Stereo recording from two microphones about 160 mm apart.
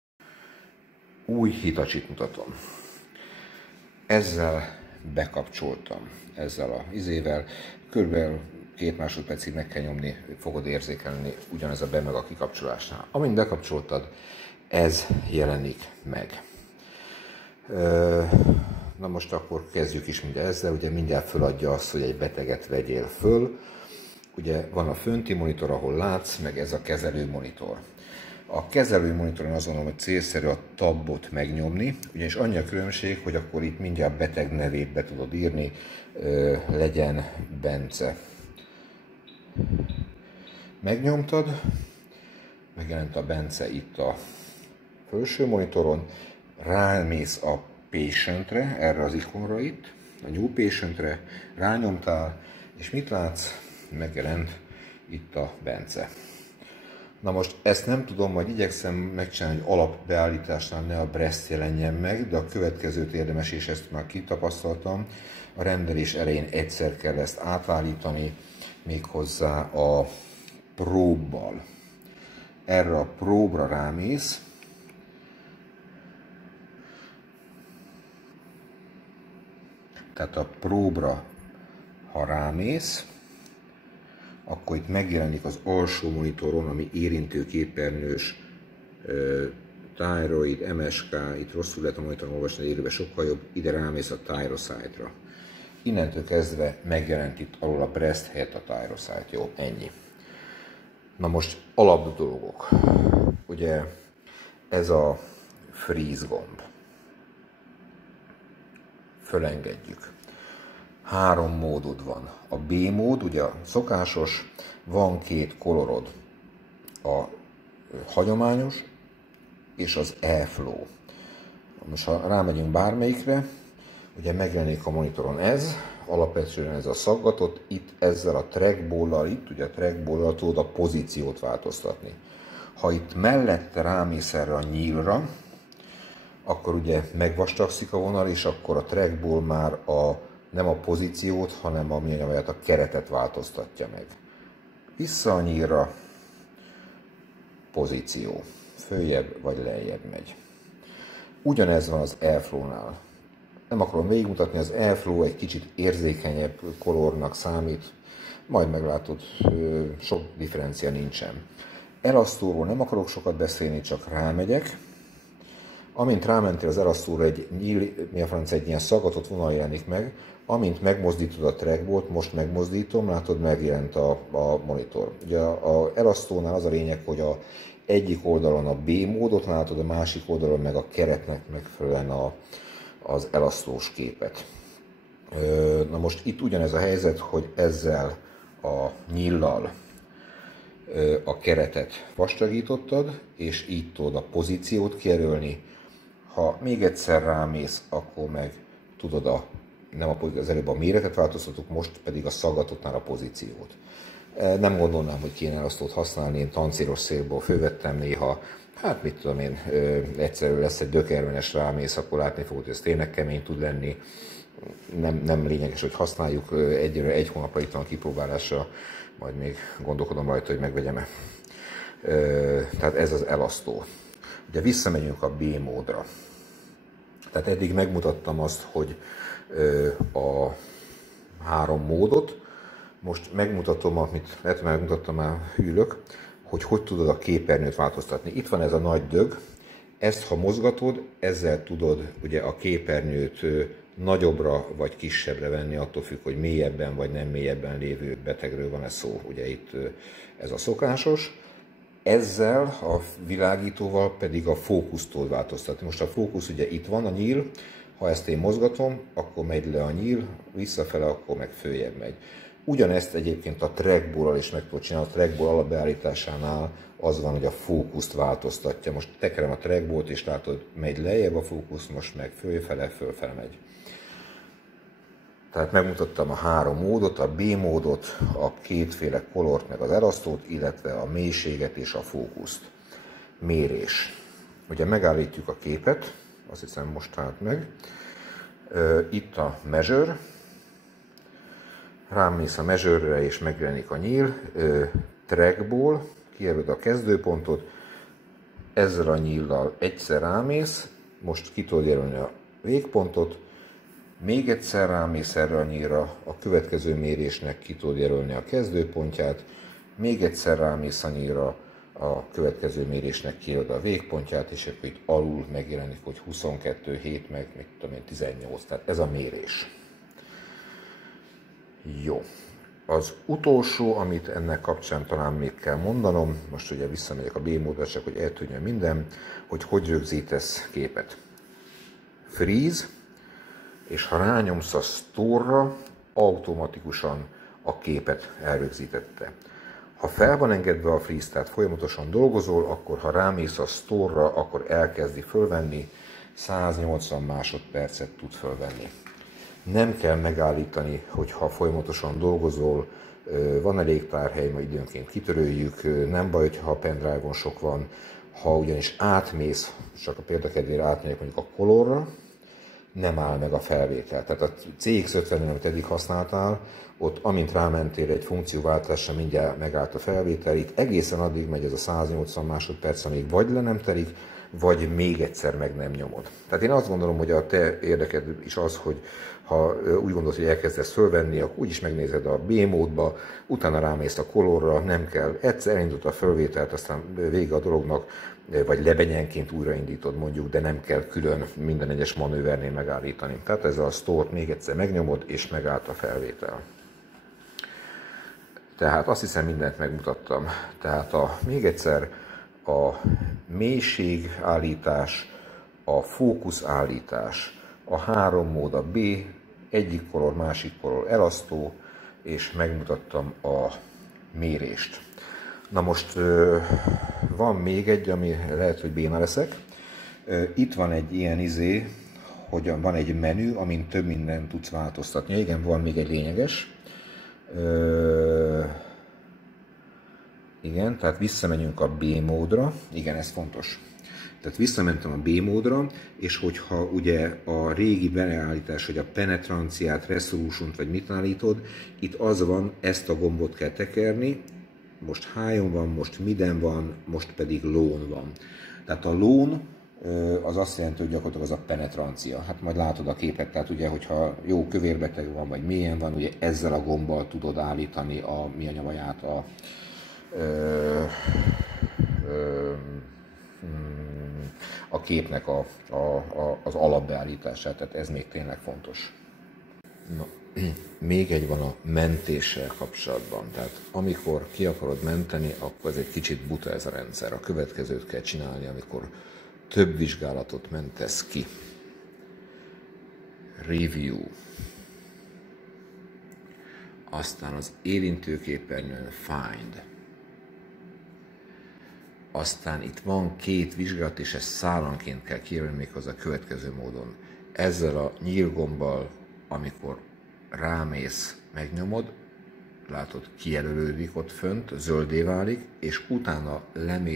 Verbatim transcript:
Új Hitachit mutatom. Ezzel bekapcsoltam, ezzel a izével, körülbelül két másodpercig meg kell nyomni, fogod érzékelni ugyanez a be meg a kikapcsolásnál. Amint bekapcsoltad, ez jelenik meg. Na most akkor kezdjük is mindjárt ezzel, ugye mindjárt föladja azt, hogy egy beteget vegyél föl. Ugye van a fönti monitor, ahol látsz, meg ez a kezelő monitor. A kezelő monitoron azt gondolom, hogy célszerű a tabot megnyomni, ugyanis annyi a különbség, hogy akkor itt mindjárt beteg nevét be tudod írni, legyen Bence. Megnyomtad, megjelent a Bence itt a felső monitoron, rámész a Patientre, erre az ikonra itt, a New Patientre, rányomtál, és mit látsz? Megjelent itt a Bence. Na most ezt nem tudom, majd igyekszem megcsinálni, hogy alapbeállításnál ne a Brest jelenjen meg, de a következőt érdemes, és ezt már kitapasztaltam. A rendelés elején egyszer kell ezt átállítani, méghozzá a Probe-bal. Erre a Probe-ra rámész, tehát a Probe-ra, ha rámész, akkor itt megjelenik az alsó monitoron, ami érintőképernyős uh, Thyroid, em es ká, itt rosszul lehet a monitoron olvasni, élőben sokkal jobb, ide rámész a Thyrocyte-ra. Innentől kezdve megjelent itt alul a Brest helyett a Thyrocyte, jó, ennyi. Na most alap dolgok, ugye ez a freeze gomb, fölengedjük. Három módod van. A B mód, ugye a szokásos, van két kolorod, a hagyományos és az E-Flow. Most ha rámegyünk bármelyikre, ugye megjelenik a monitoron ez, alapvetően ez a szaggatott, itt ezzel a trackball-al, itt ugye a trackball-al tudod a pozíciót változtatni. Ha itt mellette rámész erre a nyílra, akkor ugye megvastagszik a vonal, és akkor a trackball már a nem a pozíciót, hanem a, amelyet a keretet változtatja meg. Vissza a nyílra, pozíció. Följebb vagy lejjebb megy. Ugyanez van az E-Flow-nál. Nem akarom végigmutatni, az E-Flow egy kicsit érzékenyebb kolornak számít, majd meglátod, sok differencia nincsen. Elasztóról nem akarok sokat beszélni, csak rámegyek. Amint rámentél az elasztóra, egy nyíl, mi a francia, egy ilyen szaggatott vonal jelenik meg, amint megmozdítod a trackballt, most megmozdítom, látod, megjelent a, a monitor. Ugye az elasztónál az a lényeg, hogy a egyik oldalon a B módot látod, a másik oldalon meg a keretnek megfelelően a, az elasztós képet. Na most itt ugyanez a helyzet, hogy ezzel a nyíllal a keretet vastagítottad, és így tudod a pozíciót kijelölni. Ha még egyszer rámész, akkor meg tudod a, nem a, az előbb a méretet változtatok, most pedig a szaggatotnál a pozíciót. Nem gondolnám, hogy kéne elasztót használni, én tancéros szélból fölvettem néha, hát mit tudom én, egyszerű lesz egy dökervenes rámész, akkor látni fogod, hogy ez tényleg kemény tud lenni. Nem, nem lényeges, hogy használjuk, egyre egy hónapra itt van a kipróbálásra, majd még gondolkodom rajta, hogy megvegyem-e. Tehát ez az elasztó. Ugye visszamegyünk a B módra. Tehát eddig megmutattam azt, hogy a három módot, most megmutatom, amit lehet, hogy megmutattam, már hűlök, hogy hogy tudod a képernyőt változtatni. Itt van ez a nagy dög, ezt ha mozgatod, ezzel tudod ugye a képernyőt nagyobbra vagy kisebbre venni, attól függ, hogy mélyebben vagy nem mélyebben lévő betegről van ez szó. Ugye itt ez a szokásos. Ezzel a világítóval pedig a fókuszt tudod változtatni. Most a fókusz ugye itt van, a nyíl, ha ezt én mozgatom, akkor megy le a nyíl, visszafele, akkor meg följebb megy. Ugyanezt egyébként a trackball-al is meg tudod csinálni. A trackball alapbeállításánál az van, hogy a fókuszt változtatja. Most tekerem a trackballt, és látod, megy lejjebb a fókusz, most meg fölfele, fölfele megy. Tehát megmutattam a három módot, a B-módot, a kétféle kolort, meg az elasztót, illetve a mélységet és a fókuszt. Mérés. Ugye megállítjuk a képet, azt hiszem most állt meg. Itt a measure. Rámész a measure-re és megjelenik a nyíl. Trackball, kijelöd a kezdőpontot. Ezzel a nyíllal egyszer rámész, most ki tudod jelölni a végpontot. Még egyszer rámész erre a nyílra, a következő mérésnek ki tudod jelölni a kezdőpontját, még egyszer rámész a nyílra, a következő mérésnek kijelöled a végpontját, és akkor itt alul megjelenik, hogy huszonkettő, hét meg, mit tudom én, tizennyolc, tehát ez a mérés. Jó. Az utolsó, amit ennek kapcsán talán még kell mondanom, most ugye visszamegyek a B-módra, csak hogy eltűnjön minden, hogy hogy rögzítesz képet. Freeze, és ha rányomsz a Store-ra, automatikusan a képet elrögzítette. Ha fel van engedve a freeze, tehát folyamatosan dolgozol, akkor ha rámész a Store-ra, akkor elkezdi fölvenni, száznyolcvan másodpercet tud fölvenni. Nem kell megállítani, hogyha folyamatosan dolgozol, van elég tárhely, majd időnként kitöröljük, nem baj, ha a pendrive-on sok van, ha ugyanis átmész, csak a példakedvére átmegyek mondjuk a colorra, nem áll meg a felvétel. Tehát a C X ötven, amit eddig használtál, ott amint rámentél egy funkcióváltásra, mindjárt megállt a felvétel. Itt egészen addig megy ez a száznyolcvan másodperc, amíg vagy le nem telik, vagy még egyszer meg nem nyomod. Tehát én azt gondolom, hogy a te érdeked is az, hogy ha úgy gondolod, hogy elkezdesz fölvenni, akkor úgyis megnézed a B-módba, utána rámész a colorra, nem kell. Egyszer elindult a fölvételt, aztán vége a dolognak, vagy lebenyenként újraindítod mondjuk, de nem kell külön minden egyes manővernél megállítani. Tehát ezzel a Store-t még egyszer megnyomod, és megállt a felvétel. Tehát azt hiszem, mindent megmutattam. Tehát a, még egyszer a mélységállítás, a fókuszállítás, a három mód, a B, egyik kolor, másik kolor elasztó, és megmutattam a mérést. Na most van még egy, ami lehet, hogy béna leszek. Itt van egy ilyen izé, hogy van egy menü, amin több mindent tudsz változtatni. Igen, van még egy lényeges. Igen, tehát visszamegyünk a B-módra. Igen, ez fontos. Tehát visszamentem a B-módra, és hogyha ugye a régi beállítás, hogy a penetranciát, resolution-t vagy mit állítod, itt az van, ezt a gombot kell tekerni, most high-on van, most mid-en van, most pedig low-on van. Tehát a low-on az azt jelenti, hogy gyakorlatilag az a penetrancia. Hát majd látod a képet, tehát ugye, hogyha jó kövérbeteg van, vagy mélyen van, ugye ezzel a gombbal tudod állítani a mi a nyavaját, a ö, ö, a képnek a, a, a, az alapbeállítását, tehát ez még tényleg fontos. Na, még egy van a mentéssel kapcsolatban, tehát amikor ki akarod menteni, akkor ez egy kicsit buta ez a rendszer. A következőt kell csinálni, amikor több vizsgálatot mentesz ki. Review. Aztán az érintőképernyőn Find. Aztán itt van két vizsgálat, és ezt szálanként kell kijelölni méghozzá a következő módon. Ezzel a nyílgombbal, amikor rámész, megnyomod, látod, kijelölődik ott fönt, zöldé válik, és utána lemész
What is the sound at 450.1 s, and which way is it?
Speech, 20° left (ahead or behind).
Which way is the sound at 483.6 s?
10° left (ahead or behind).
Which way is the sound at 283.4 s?
20° left (ahead or behind).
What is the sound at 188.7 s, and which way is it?
Speech, 10° left (ahead or behind).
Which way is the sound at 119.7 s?
20° left (ahead or behind).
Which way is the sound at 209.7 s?
65° left (ahead or behind).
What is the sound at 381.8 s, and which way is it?
Speech, 50° left (ahead or behind).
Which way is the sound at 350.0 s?
15° left (ahead or behind).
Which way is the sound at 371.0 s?
20° left (ahead or behind).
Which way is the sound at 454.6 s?
25° left (ahead or behind).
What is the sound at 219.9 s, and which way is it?
Speech, 30° left (ahead or behind).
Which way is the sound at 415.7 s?
20° left (ahead or behind).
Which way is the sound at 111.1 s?
20° left (ahead or behind).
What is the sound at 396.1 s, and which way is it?
Speech, 30° left (ahead or behind).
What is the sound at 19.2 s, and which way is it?
Speech, 20° left (ahead or behind).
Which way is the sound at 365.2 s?
20° left (ahead or behind).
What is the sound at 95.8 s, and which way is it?
Speech, 25° left (ahead or behind).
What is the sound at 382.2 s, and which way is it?
Speech, 25° left (ahead or behind).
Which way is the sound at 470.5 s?
30° left (ahead or behind).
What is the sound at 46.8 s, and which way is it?
Speech, 20° left (ahead or behind).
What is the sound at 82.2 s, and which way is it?
Speech, 15° left (ahead or behind).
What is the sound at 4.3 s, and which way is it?
Speech, 10° left (ahead or behind).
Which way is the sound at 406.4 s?
20° left (ahead or behind).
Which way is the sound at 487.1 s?
Centre (ahead or behind).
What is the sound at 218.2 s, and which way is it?
Speech, 55° left (ahead or behind).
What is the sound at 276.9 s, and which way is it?
Speech, 25° left (ahead or behind).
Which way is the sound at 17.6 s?
15° left (ahead or behind).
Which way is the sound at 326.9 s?
25° left (ahead or behind).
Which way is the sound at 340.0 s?
20° left (ahead or behind).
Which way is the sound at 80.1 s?
25° left (ahead or behind).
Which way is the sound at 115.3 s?
20° left (ahead or behind).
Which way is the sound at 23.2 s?
25° left (ahead or behind).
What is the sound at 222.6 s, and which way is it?
Speech, 50° left (ahead or behind).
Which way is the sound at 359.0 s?
45° left (ahead or behind).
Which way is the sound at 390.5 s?
25° left (ahead or behind).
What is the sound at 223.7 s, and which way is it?
Speech, 20° left (ahead or behind).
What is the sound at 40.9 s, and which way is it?
Speech, 25° left (ahead or behind).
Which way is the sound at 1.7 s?
10° left (ahead or behind).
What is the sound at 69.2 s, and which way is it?
Speech, 20° left (ahead or behind).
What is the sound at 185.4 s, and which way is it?
Speech, 20° left (ahead or behind).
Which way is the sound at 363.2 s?
15° left (ahead or behind).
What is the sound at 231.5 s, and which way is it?
Speech, 20° left (ahead or behind).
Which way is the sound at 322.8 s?
25° left (ahead or behind).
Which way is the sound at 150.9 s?
20° left (ahead or behind).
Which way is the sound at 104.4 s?
20° left (ahead or behind).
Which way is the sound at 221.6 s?
50° left (ahead or behind).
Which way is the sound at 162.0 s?
20° left (ahead or behind).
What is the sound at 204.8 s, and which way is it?
Speech, 25° left (ahead or behind).